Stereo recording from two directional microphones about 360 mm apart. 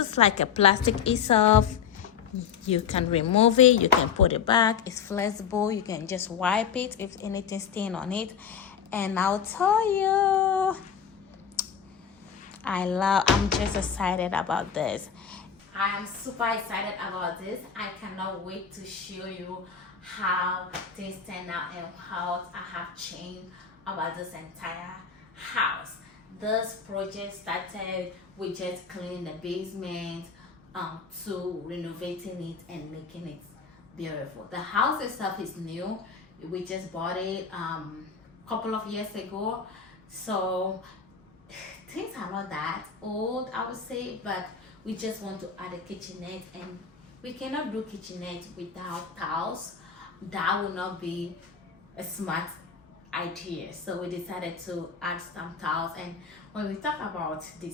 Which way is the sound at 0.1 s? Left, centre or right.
Centre.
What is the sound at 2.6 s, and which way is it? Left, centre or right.
A woman's voice, centre.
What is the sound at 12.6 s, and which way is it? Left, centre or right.
A woman's voice, centre.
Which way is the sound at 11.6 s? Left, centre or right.
Centre.